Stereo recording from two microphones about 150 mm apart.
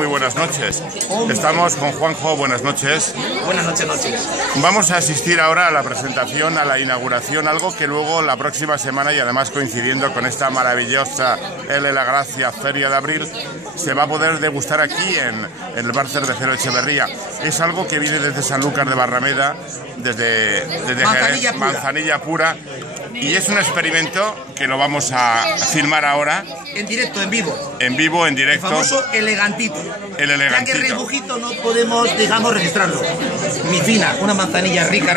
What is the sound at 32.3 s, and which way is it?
Speech, 5° right (ahead or behind).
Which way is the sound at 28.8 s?
15° right (ahead or behind).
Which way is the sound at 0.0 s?
15° right (ahead or behind).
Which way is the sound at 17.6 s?
25° right (ahead or behind).